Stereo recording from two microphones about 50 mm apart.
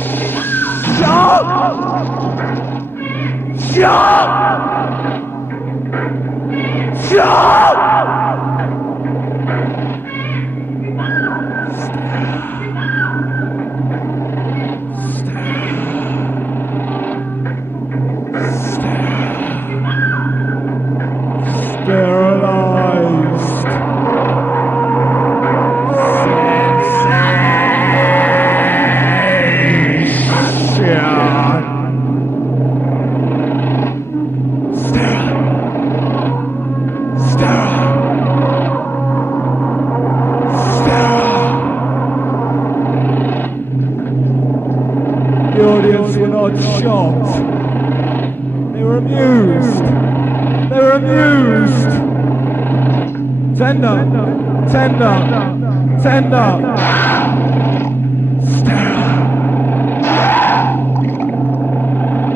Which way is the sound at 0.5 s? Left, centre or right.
Left.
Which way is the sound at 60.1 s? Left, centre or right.
Left.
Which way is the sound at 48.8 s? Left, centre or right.
Left.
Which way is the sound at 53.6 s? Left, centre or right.
Left.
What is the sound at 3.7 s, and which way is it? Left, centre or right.
Bellow, left.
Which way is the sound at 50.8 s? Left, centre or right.
Left.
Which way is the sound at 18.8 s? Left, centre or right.
Left.